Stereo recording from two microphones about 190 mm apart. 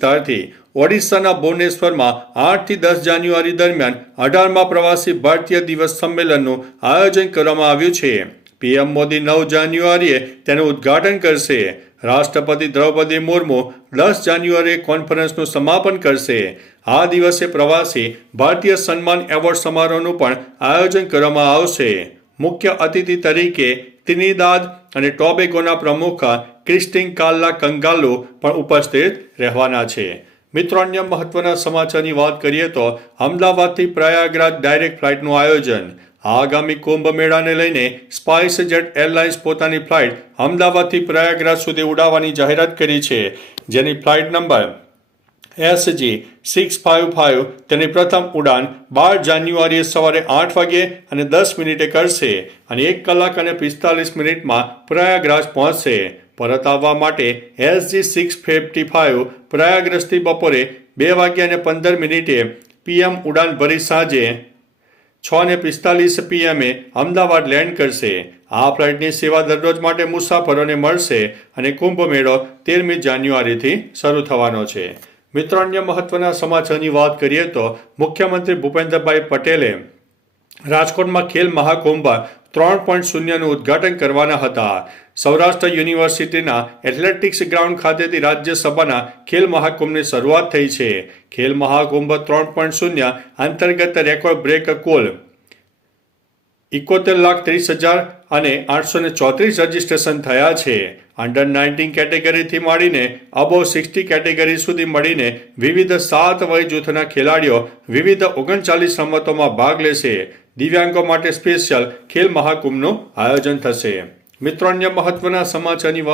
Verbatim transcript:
ત્યારથી ઓડિશાના ભુવનેશ્વરમાં આઠથી દસ જાન્યુઆરી દરમિયાન અઢારમાં પ્રવાસી ભારતીય દિવસ સંમેલનનું આયોજન કરવામાં આવ્યું છે. પીએમ મોદી નવ જાન્યુઆરીએ તેનું ઉદ્ઘાટન કરશે. રાષ્ટ્રપતિ દ્રૌપદી મુર્મુ દસ જાન્યુઆરીએ કોન્ફરન્સનું સમાપન કરશે. આ દિવસે પ્રવાસી ભારતીય સન્માન એવોર્ડ સમારોહનું પણ આયોજન કરવામાં આવશે. મુખ્ય અતિથિ તરીકે ત્રિનિદાદ અને ટોબેગોના પ્રમુખ ક્રિસ્ટીન કાર્લા કંગાલો પણ ઉપસ્થિત રહેવાના છે. મિત્રો, અન્ય મહત્વના સમાચારની વાત કરીએ તો અમદાવાદથી પ્રયાગરાજ ડાયરેક્ટ ફ્લાઇટનું આયોજન. આગામી કુંભ મેળાને લઈને સ્પાઇસ જેટ એરલાઇન્સ પોતાની ફ્લાઇટ અમદાવાદથી પ્રયાગરાજ સુધી ઉડાવવાની જાહેરાત કરી છે, જેની flight number S G six five five તેની પ્રથમ ઉડાન બાર જાન્યુઆરીએ સવારે આઠ વાગ્યે અને દસ મિનિટે કરશે અને એક કલાક અને પિસ્તાલીસ મિનિટમાં પ્રયાગરાજ પહોંચશે. પરત આવવા માટે S G six fifty five પ્રયાગરાજથી બપોરે બે વાગ્યા અને પંદર મિનિટે પીએમ ઉડાન ભરી સાંજે છ ને પિસ્તાલીસ પીએમએ અમદાવાદ લેન્ડ કરશે. આ ફ્લાઇટની સેવા દરરોજ માટે મુસાફરોને મળશે અને કુંભ મેળો તેરમી જાન્યુઆરીથી શરૂ થવાનો છે. મિત્રો, અન્ય મહત્વના સમાચારની વાત કરીએ તો મુખ્યમંત્રી ભૂપેન્દ્રભાઈ પટેલે રાજકોટમાં ખેલ મહાકુંભ ત્રણ પોઈન્ટ શૂન્યનું ઉદ્ઘાટન કરવાના હતા. સૌરાષ્ટ્ર યુનિવર્સિટીના એથ્લેટિક્સ ગ્રાઉન્ડ ખાતેથી રાજ્યસભાના ખેલ મહાકુંભની શરૂઆત થઈ છે. ખેલ મહાકુંભ ત્રણ પોઈન્ટ શૂન્ય અંતર્ગત રેકોર્ડ બ્રેક કુલ એકોતેર લાખ ત્રીસ હજાર અને આઠસો ને ચોત્રીસ રજીસ્ટ્રેશન થયા છે. અંડર નાઇન્ટીન કેટેગરીથી માંડીને અબોવ સિક્સટી કેટેગરી સુધી મળીને વિવિધ સાત વય જૂથના ખેલાડીઓ વિવિધ ઓગણચાલીસ રમતોમાં ભાગ લેશે. દિવ્યાંગો માટે સ્પેશિયલ ખેલ મહાકુંભનું આયોજન થશે. મિત્રો, અન્ય મહત્વના સમાચારની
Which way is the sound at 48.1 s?
65° right (ahead or behind).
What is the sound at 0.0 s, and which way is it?
Speech, 5° right (ahead or behind).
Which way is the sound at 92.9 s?
5° right (ahead or behind).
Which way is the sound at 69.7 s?
5° right (ahead or behind).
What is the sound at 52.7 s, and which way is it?
Speech, 10° right (ahead or behind).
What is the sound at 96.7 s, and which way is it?
Speech, 5° right (ahead or behind).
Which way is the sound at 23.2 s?
5° right (ahead or behind).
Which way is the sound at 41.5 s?
65° right (ahead or behind).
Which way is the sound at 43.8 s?
60° right (ahead or behind).